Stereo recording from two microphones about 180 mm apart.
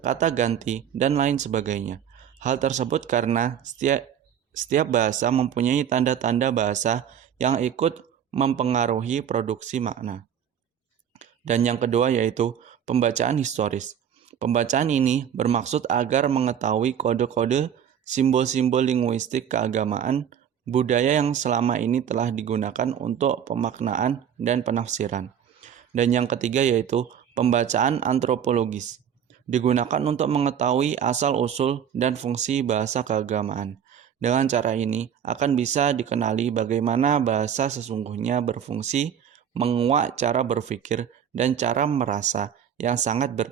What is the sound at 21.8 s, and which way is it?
Speech, 40° right (ahead or behind).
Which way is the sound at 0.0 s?
40° right (ahead or behind).